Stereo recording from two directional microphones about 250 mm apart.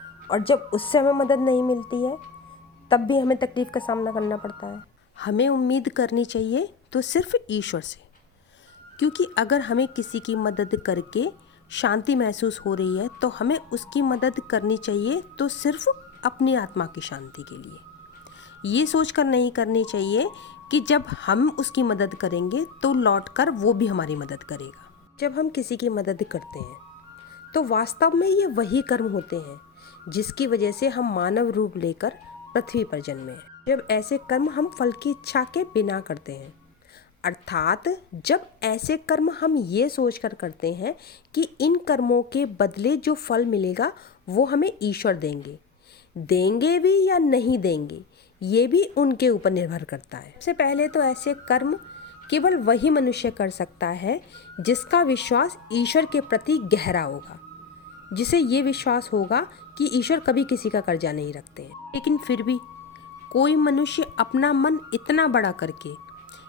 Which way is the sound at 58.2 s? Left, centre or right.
Left.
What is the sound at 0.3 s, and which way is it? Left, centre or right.
A woman's voice, left.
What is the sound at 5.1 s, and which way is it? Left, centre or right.
A woman's voice, left.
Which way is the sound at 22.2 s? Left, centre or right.
Left.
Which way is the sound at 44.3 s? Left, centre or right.
Left.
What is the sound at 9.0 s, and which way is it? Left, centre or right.
A woman's voice, left.